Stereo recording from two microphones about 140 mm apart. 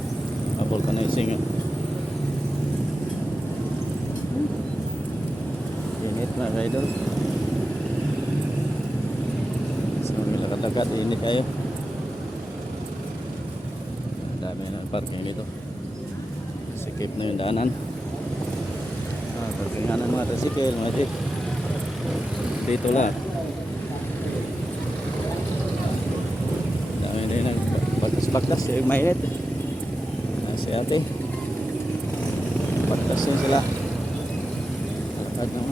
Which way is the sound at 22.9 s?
60° left (ahead or behind).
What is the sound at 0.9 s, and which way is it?
Speech, 45° left (ahead or behind).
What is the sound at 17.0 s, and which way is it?
Speech, 40° left (ahead or behind).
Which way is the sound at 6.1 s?
10° left (ahead or behind).